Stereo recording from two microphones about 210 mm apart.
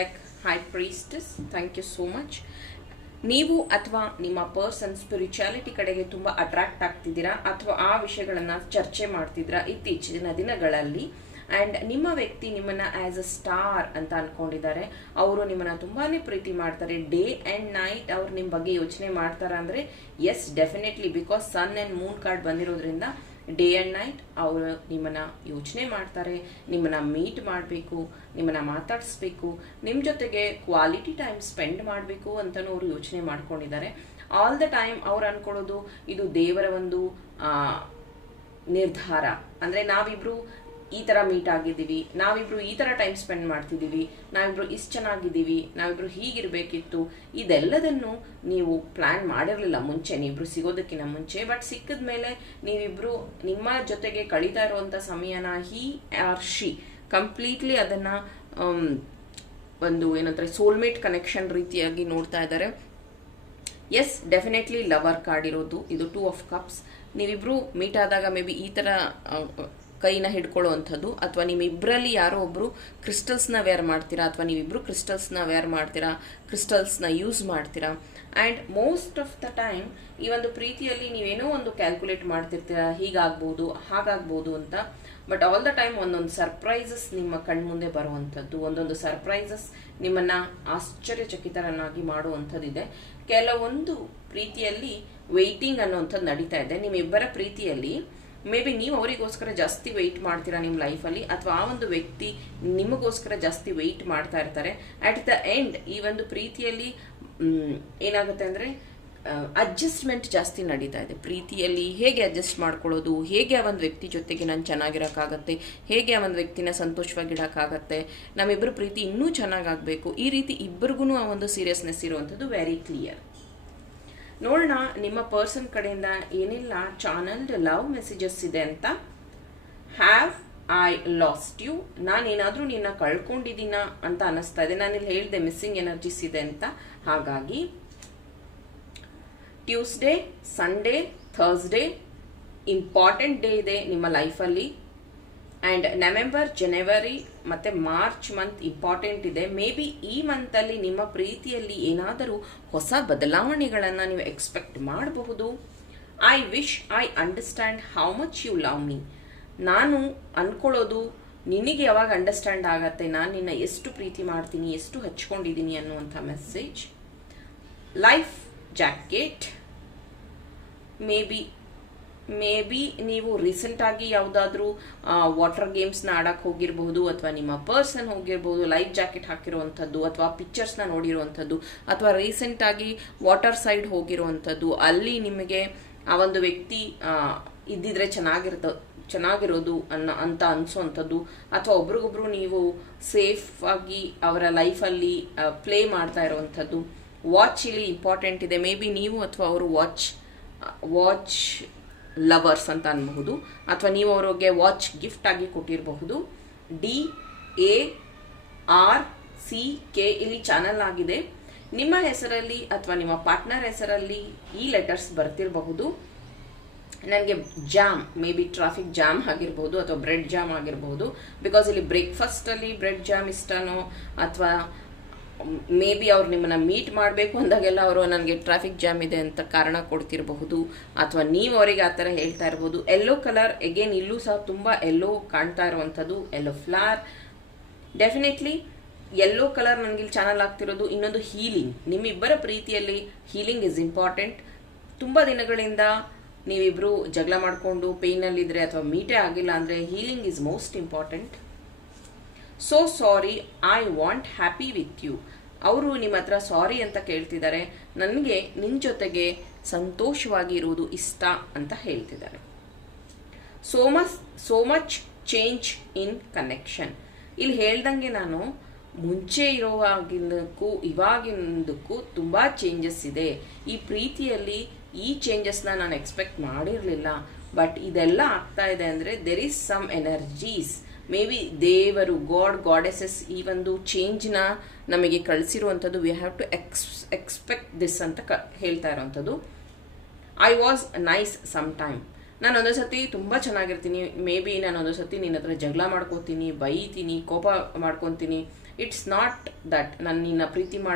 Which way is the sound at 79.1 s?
55° left (ahead or behind).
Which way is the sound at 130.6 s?
60° left (ahead or behind).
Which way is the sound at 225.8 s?
55° left (ahead or behind).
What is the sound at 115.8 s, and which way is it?
Speech, 40° left (ahead or behind).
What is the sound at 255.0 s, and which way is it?
A woman's voice, 55° left (ahead or behind).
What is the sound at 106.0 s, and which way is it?
Speech, 55° left (ahead or behind).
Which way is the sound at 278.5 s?
55° left (ahead or behind).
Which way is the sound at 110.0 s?
50° left (ahead or behind).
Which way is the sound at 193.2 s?
60° left (ahead or behind).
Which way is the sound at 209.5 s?
60° left (ahead or behind).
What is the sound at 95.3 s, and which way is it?
A woman's voice, 55° left (ahead or behind).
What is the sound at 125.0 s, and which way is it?
A woman's voice, 55° left (ahead or behind).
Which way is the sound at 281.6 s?
60° left (ahead or behind).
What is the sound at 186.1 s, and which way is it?
Speech, 60° left (ahead or behind).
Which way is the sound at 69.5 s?
40° left (ahead or behind).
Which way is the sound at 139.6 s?
60° left (ahead or behind).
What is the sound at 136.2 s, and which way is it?
A woman's voice, 60° left (ahead or behind).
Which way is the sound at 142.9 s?
55° left (ahead or behind).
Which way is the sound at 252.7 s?
60° left (ahead or behind).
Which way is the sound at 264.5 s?
60° left (ahead or behind).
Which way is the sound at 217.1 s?
60° left (ahead or behind).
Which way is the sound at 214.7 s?
55° left (ahead or behind).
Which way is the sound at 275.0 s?
55° left (ahead or behind).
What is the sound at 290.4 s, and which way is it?
Speech, 55° left (ahead or behind).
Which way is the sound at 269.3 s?
60° left (ahead or behind).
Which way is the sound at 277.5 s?
55° left (ahead or behind).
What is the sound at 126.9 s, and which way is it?
A woman's voice, 55° left (ahead or behind).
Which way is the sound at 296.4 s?
55° left (ahead or behind).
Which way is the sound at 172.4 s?
60° left (ahead or behind).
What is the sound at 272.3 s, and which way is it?
A woman's voice, 55° left (ahead or behind).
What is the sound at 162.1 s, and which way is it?
Speech, 60° left (ahead or behind).